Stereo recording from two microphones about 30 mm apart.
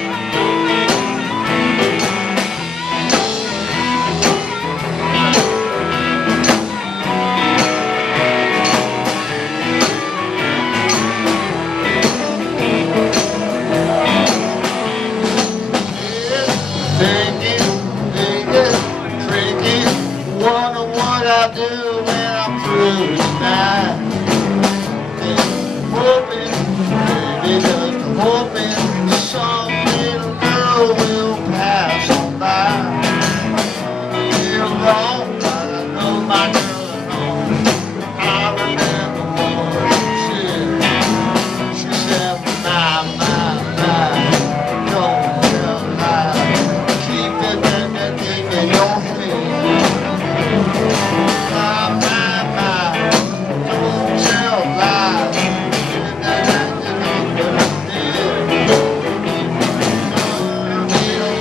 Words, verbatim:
I'll do when I'm through tonight. And hoping, baby, just hoping some little girl will pass on by. You're wrong, but I know my girl at home. I remember what she said. She said, my, my, my, don't tell lies. Keep it in, in, in your head.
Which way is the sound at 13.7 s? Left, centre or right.
Centre.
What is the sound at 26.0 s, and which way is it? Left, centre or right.
Music, right.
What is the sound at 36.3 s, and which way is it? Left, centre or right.
Music, centre.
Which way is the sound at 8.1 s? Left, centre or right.
Centre.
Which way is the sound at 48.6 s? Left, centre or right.
Right.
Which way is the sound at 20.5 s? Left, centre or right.
Right.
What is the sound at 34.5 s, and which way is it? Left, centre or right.
Music, right.